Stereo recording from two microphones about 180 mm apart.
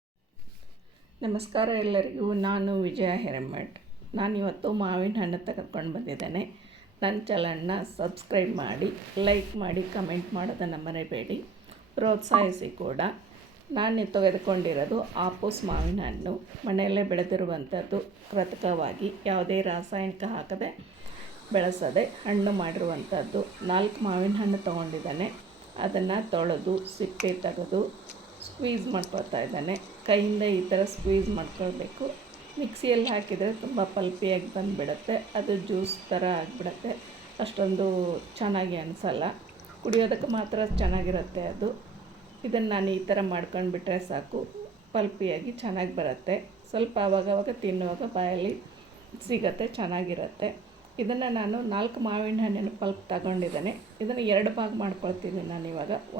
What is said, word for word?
ನಮಸ್ಕಾರ ಎಲ್ಲರಿಗೂ. ನಾನು ವಿಜಯ ಹಿರೇಮಠ್. ನಾನಿವತ್ತು ಮಾವಿನ ಹಣ್ಣು ತೆಗೆದುಕೊಂಡು ಬಂದಿದ್ದೇನೆ. ನನ್ನ ಚಾನಲ್ನ ಸಬ್ಸ್ಕ್ರೈಬ್ ಮಾಡಿ, ಲೈಕ್ ಮಾಡಿ, ಕಮೆಂಟ್ ಮಾಡೋದನ್ನು ಮರೆಯಬೇಡಿ, ಪ್ರೋತ್ಸಾಹಿಸಿ ಕೂಡ. ನಾನು ತೆಗೆದುಕೊಂಡಿರೋದು ಆಪೂಸ್ ಮಾವಿನ ಹಣ್ಣು, ಮನೆಯಲ್ಲೇ ಬೆಳೆದಿರುವಂಥದ್ದು. ಕೃತಕವಾಗಿ ಯಾವುದೇ ರಾಸಾಯನಿಕ ಹಾಕದೆ ಬೆಳೆಸದೆ ಹಣ್ಣು ಮಾಡಿರುವಂಥದ್ದು. ನಾಲ್ಕು ಮಾವಿನ ಹಣ್ಣು ತೊಗೊಂಡಿದ್ದಾನೆ. ಅದನ್ನು ತೊಳೆದು ಸಿಪ್ಪೆ ತೆಗೆದು ಸ್ಕ್ವೀಸ್ ಮಾಡ್ಕೊಳ್ತಾ ಇದ್ದಾನೆ. ಕೈಯಿಂದ ಈ ಥರ ಸ್ಕ್ವೀಸ್ ಮಾಡ್ಕೊಳ್ಬೇಕು. ಮಿಕ್ಸಿಯಲ್ಲಿ ಹಾಕಿದರೆ ತುಂಬ ಪಲ್ಪಿಯಾಗಿ ಬಂದುಬಿಡುತ್ತೆ, ಅದು ಜ್ಯೂಸ್ ಥರ ಆಗಿಬಿಡುತ್ತೆ. ಅಷ್ಟೊಂದು ಚೆನ್ನಾಗಿ ಅನಿಸಲ್ಲ, ಕುಡಿಯೋದಕ್ಕೆ ಮಾತ್ರ ಚೆನ್ನಾಗಿರುತ್ತೆ ಅದು. ಇದನ್ನು ನಾನು ಈ ಥರ ಮಾಡ್ಕೊಂಡ್ಬಿಟ್ರೆ ಸಾಕು, ಪಲ್ಪಿಯಾಗಿ ಚೆನ್ನಾಗಿ ಬರುತ್ತೆ. ಸ್ವಲ್ಪ ಆವಾಗವಾಗ ತಿನ್ನುವಾಗ ಬಾಯಲ್ಲಿ ಸಿಗುತ್ತೆ, ಚೆನ್ನಾಗಿರುತ್ತೆ. ಇದನ್ನು ನಾನು ನಾಲ್ಕು ಮಾವಿನ ಹಣ್ಣಿನ ಪಲ್ಪ್ ತಗೊಂಡಿದ್ದೇನೆ. ಇದನ್ನು ಎರಡು ಭಾಗ ಮಾಡ್ಕೊಳ್ತೀನಿ ನಾನು ಇವಾಗ.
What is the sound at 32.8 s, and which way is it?
A woman's voice, 35° right (ahead or behind).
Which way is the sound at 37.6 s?
30° right (ahead or behind).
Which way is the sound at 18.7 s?
35° right (ahead or behind).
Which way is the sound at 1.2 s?
30° right (ahead or behind).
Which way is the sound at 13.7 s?
25° right (ahead or behind).